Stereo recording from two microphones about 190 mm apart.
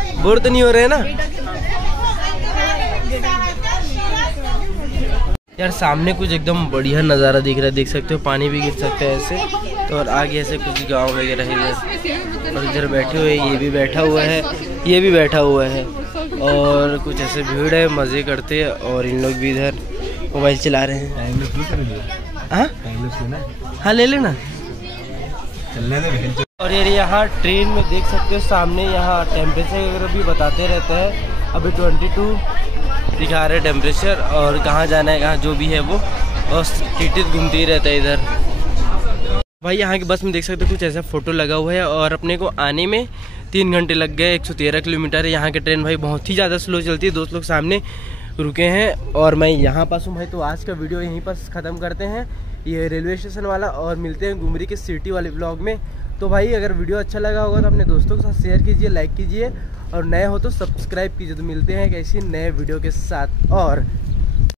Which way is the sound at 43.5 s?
Centre (ahead or behind).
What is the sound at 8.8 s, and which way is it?
Speech, 25° left (ahead or behind).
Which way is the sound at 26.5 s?
5° left (ahead or behind).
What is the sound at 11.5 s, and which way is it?
Speech, 40° left (ahead or behind).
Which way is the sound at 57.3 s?
15° left (ahead or behind).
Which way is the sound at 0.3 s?
Centre (ahead or behind).